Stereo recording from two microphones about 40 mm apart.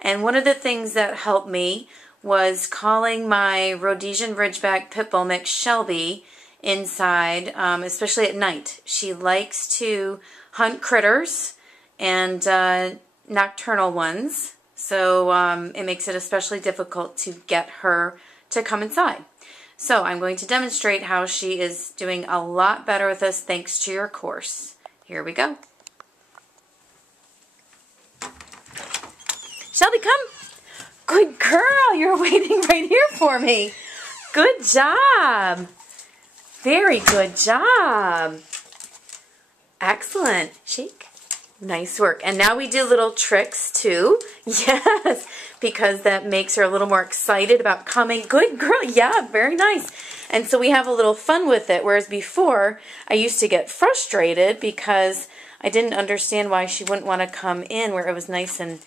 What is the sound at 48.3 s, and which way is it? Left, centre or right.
Speech, right.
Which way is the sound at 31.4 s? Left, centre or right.
Right.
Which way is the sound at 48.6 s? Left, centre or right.
Right.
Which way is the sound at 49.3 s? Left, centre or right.
Right.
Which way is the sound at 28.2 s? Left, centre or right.
Centre.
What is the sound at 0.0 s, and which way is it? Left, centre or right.
A woman's voice, centre.